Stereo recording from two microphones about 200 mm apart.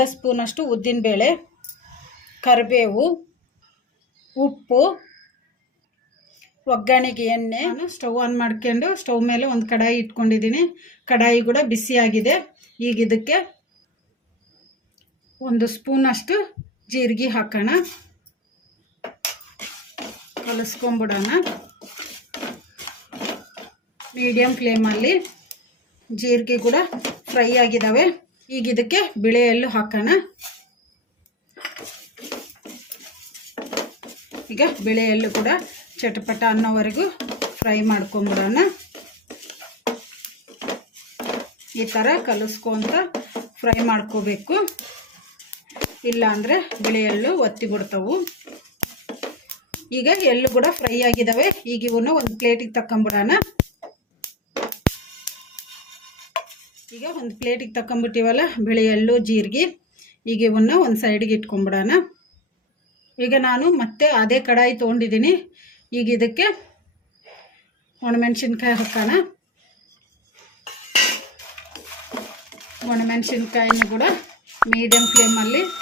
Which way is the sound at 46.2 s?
55° left (ahead or behind).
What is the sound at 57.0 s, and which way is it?
Speech, 45° left (ahead or behind).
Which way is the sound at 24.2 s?
55° left (ahead or behind).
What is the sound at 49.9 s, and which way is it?
Speech, 55° left (ahead or behind).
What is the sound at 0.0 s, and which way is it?
A woman's voice, 40° left (ahead or behind).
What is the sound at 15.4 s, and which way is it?
Speech, 45° left (ahead or behind).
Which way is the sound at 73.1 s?
55° left (ahead or behind).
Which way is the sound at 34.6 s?
55° left (ahead or behind).